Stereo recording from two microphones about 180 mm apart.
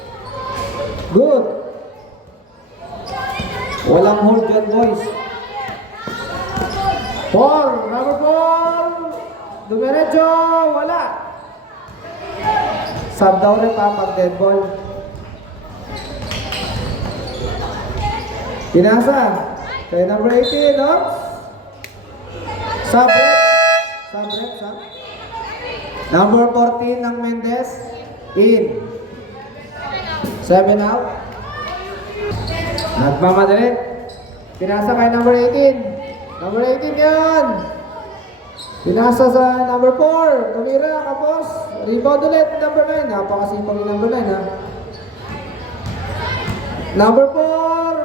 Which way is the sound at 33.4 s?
Centre (ahead or behind).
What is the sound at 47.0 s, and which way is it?
A woman's voice, 15° left (ahead or behind).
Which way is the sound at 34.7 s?
10° left (ahead or behind).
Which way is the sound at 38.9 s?
20° left (ahead or behind).